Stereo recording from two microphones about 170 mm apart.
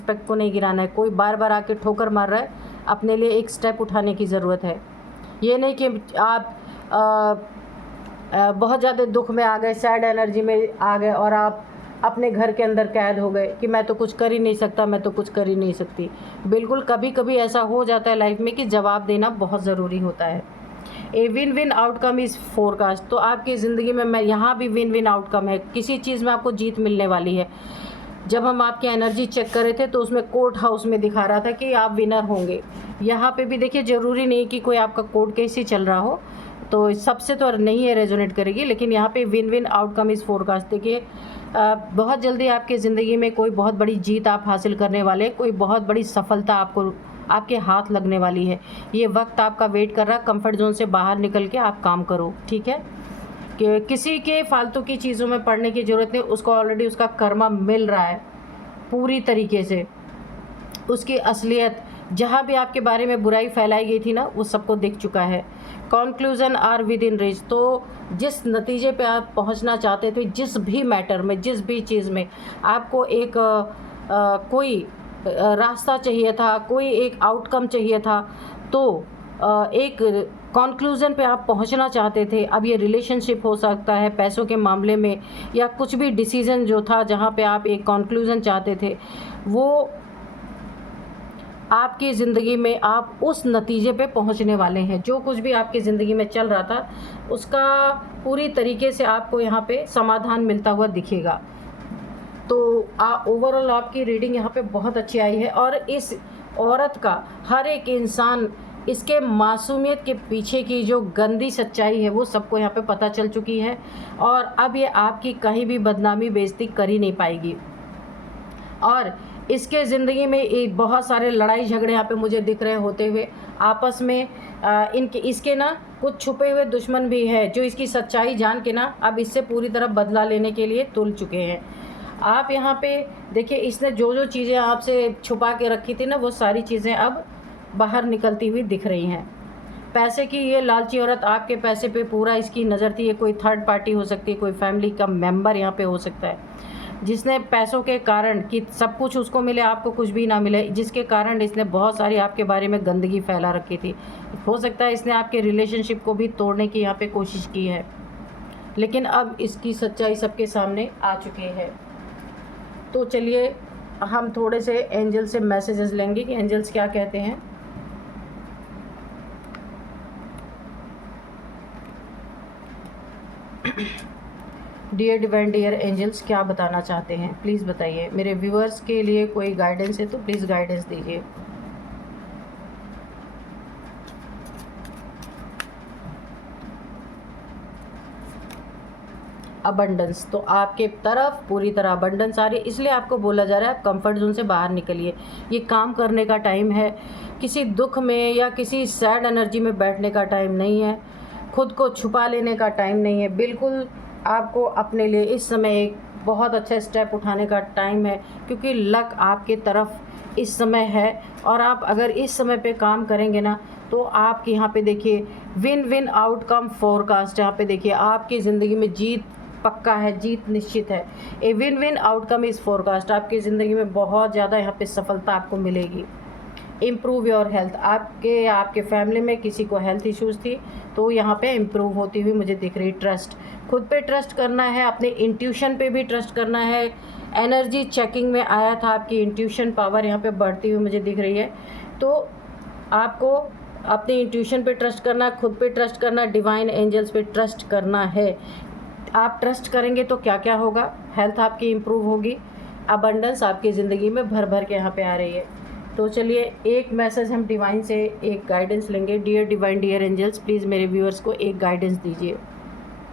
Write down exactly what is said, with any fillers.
Respect को नहीं गिराना है। कोई बार बार आके ठोकर मार रहा है, अपने लिए एक स्टेप उठाने की ज़रूरत है। ये नहीं कि आप आ, आ, बहुत ज़्यादा दुख में आ गए, सैड एनर्जी में आ गए और आप अपने घर के अंदर कैद हो गए कि मैं तो कुछ कर ही नहीं सकता, मैं तो कुछ कर ही नहीं सकती। बिल्कुल कभी कभी ऐसा हो जाता है लाइफ में कि जवाब देना बहुत ज़रूरी होता है। A win win outcome is forecast. तो आपकी ज़िंदगी में मैं यहाँ भी विन विन आउटकम है, किसी चीज़ में आपको जीत मिलने वाली है। जब हम आपकी एनर्जी चेक कर रहे थे तो उसमें कोर्ट हाउस में दिखा रहा था कि आप विनर होंगे। यहाँ पे भी देखिए, ज़रूरी नहीं कि कोई आपका कोर्ट केस ही चल रहा हो, तो सबसे तो नहीं है रेजोनेट करेगी, लेकिन यहाँ पे win win outcome is forecast. देखिए बहुत जल्दी आपके ज़िंदगी में कोई बहुत बड़ी जीत आप हासिल करने वाले, कोई बहुत बड़ी सफलता आपको आपके हाथ लगने वाली है। ये वक्त आपका वेट कर रहा, कंफर्ट जोन से बाहर निकल के आप काम करो, ठीक है। कि किसी के फालतू की चीज़ों में पढ़ने की ज़रूरत नहीं, उसको ऑलरेडी उसका कर्मा मिल रहा है पूरी तरीके से। उसकी असलियत जहाँ भी आपके बारे में बुराई फैलाई गई थी ना, वो सबको दिख चुका है। Conclusion are with in reach. तो जिस नतीजे पे आप पहुँचना चाहते थे, जिस भी मैटर में, जिस भी चीज़ में आपको एक आ, आ, कोई रास्ता चाहिए था, कोई एक आउटकम चाहिए था, तो आ, एक कॉन्क्लूज़न पे आप पहुंचना चाहते थे। अब ये रिलेशनशिप हो सकता है, पैसों के मामले में, या कुछ भी डिसीज़न जो था जहाँ पे आप एक कॉन्क्लूज़न चाहते थे, वो आपकी ज़िंदगी में आप उस नतीजे पे पहुंचने वाले हैं। जो कुछ भी आपकी ज़िंदगी में चल रहा था, उसका पूरी तरीके से आपको यहाँ पे समाधान मिलता हुआ दिखेगा। तो ओवरऑल आपकी रीडिंग यहाँ पे बहुत अच्छी आई है। और इस औरत का हर एक इंसान, इसके मासूमियत के पीछे की जो गंदी सच्चाई है वो सबको यहाँ पे पता चल चुकी है, और अब ये आपकी कहीं भी बदनामी बेइज्जती कर ही नहीं पाएगी। और इसके ज़िंदगी में एक बहुत सारे लड़ाई झगड़े यहाँ पे मुझे दिख रहे होते हुए आपस में। आ, इनके इसके ना कुछ छुपे हुए दुश्मन भी हैं जो इसकी सच्चाई जान के ना अब इससे पूरी तरह बदला लेने के लिए तुल चुके हैं। आप यहाँ पे देखिए, इसने जो जो चीज़ें आपसे छुपा के रखी थी ना, वो सारी चीज़ें अब बाहर निकलती हुई दिख रही हैं। पैसे की ये लालची औरत, आपके पैसे पे पूरा इसकी नज़र थी। ये कोई थर्ड पार्टी हो सकती है, कोई फैमिली का मेंबर यहाँ पे हो सकता है, जिसने पैसों के कारण कि सब कुछ उसको मिले, आपको कुछ भी ना मिले, जिसके कारण इसने बहुत सारी आपके बारे में गंदगी फैला रखी थी। हो सकता है इसने आपके रिलेशनशिप को भी तोड़ने की यहाँ पे कोशिश की है, लेकिन अब इसकी सच्चाई सबके सामने आ चुकी है। तो चलिए हम थोड़े से एंजल से मैसेजेस लेंगे कि एंजल्स क्या कहते हैं। डियर डिवाइन डियर एंजल्स, क्या बताना चाहते हैं प्लीज़ बताइए। मेरे व्यूअर्स के लिए कोई गाइडेंस है तो प्लीज़ गाइडेंस दीजिए। अबंडेंस, तो आपके तरफ पूरी तरह अबंडेंस आ रही है, इसलिए आपको बोला जा रहा है आप कंफर्ट जोन से बाहर निकलिए। ये काम करने का टाइम है, किसी दुख में या किसी सैड एनर्जी में बैठने का टाइम नहीं है, खुद को छुपा लेने का टाइम नहीं है। बिल्कुल आपको अपने लिए इस समय एक बहुत अच्छा स्टेप उठाने का टाइम है, क्योंकि लक आपके तरफ इस समय है। और आप अगर इस समय पे काम करेंगे ना, तो आपके यहाँ पे देखिए विन विन आउटकम फोरकास्ट। यहाँ पे देखिए आपकी ज़िंदगी में जीत पक्का है, जीत निश्चित है। A win win outcome is forecast. आपकी ज़िंदगी में बहुत ज़्यादा यहाँ पे सफलता आपको मिलेगी। इम्प्रूव योर हेल्थ, आपके आपके फैमिली में किसी को हेल्थ इश्यूज़ थी तो यहाँ पे इम्प्रूव होती हुई मुझे दिख रही। ट्रस्ट, खुद पे ट्रस्ट करना है, अपने इंट्यूशन पे भी ट्रस्ट करना है। एनर्जी चेकिंग में आया था, आपकी इंट्यूशन पावर यहाँ पे बढ़ती हुई मुझे दिख रही है। तो आपको अपने इंट्यूशन पे ट्रस्ट करना, खुद पे ट्रस्ट करना, डिवाइन एंजल्स पे ट्रस्ट करना है। आप ट्रस्ट करेंगे तो क्या क्या होगा, हेल्थ आपकी इम्प्रूव होगी, अबंडेंस आपकी ज़िंदगी में भर भर के यहाँ पे आ रही है। तो चलिए एक मैसेज हम डिवाइन से एक गाइडेंस लेंगे। Dear divine dear angels, please मेरे व्यूअर्स को एक गाइडेंस दीजिए।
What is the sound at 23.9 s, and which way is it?
A woman's voice, 25° left (ahead or behind).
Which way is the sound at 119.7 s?
35° left (ahead or behind).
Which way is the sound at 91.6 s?
30° left (ahead or behind).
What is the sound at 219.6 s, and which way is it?
A woman's voice, 50° left (ahead or behind).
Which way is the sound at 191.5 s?
30° left (ahead or behind).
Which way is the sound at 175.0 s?
55° left (ahead or behind).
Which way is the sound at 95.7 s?
40° left (ahead or behind).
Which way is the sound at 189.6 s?
50° left (ahead or behind).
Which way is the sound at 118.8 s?
40° left (ahead or behind).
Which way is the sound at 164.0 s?
15° left (ahead or behind).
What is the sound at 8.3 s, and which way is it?
Speech, 35° left (ahead or behind).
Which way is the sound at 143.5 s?
35° left (ahead or behind).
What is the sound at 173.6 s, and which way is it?
Speech, 40° left (ahead or behind).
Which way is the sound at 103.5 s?
50° left (ahead or behind).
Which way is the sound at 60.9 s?
45° left (ahead or behind).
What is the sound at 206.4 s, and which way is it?
A woman's voice, 50° left (ahead or behind).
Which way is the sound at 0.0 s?
25° left (ahead or behind).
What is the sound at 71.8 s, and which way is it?
Speech, 35° left (ahead or behind).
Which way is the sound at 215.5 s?
50° left (ahead or behind).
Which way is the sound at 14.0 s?
35° left (ahead or behind).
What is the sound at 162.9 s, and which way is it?
A woman's voice, 40° left (ahead or behind).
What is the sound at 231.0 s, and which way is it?
A woman's voice, 50° left (ahead or behind).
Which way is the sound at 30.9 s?
45° left (ahead or behind).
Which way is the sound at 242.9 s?
35° left (ahead or behind).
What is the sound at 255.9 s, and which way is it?
A woman's voice, 30° left (ahead or behind).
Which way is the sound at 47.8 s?
45° left (ahead or behind).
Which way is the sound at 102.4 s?
25° left (ahead or behind).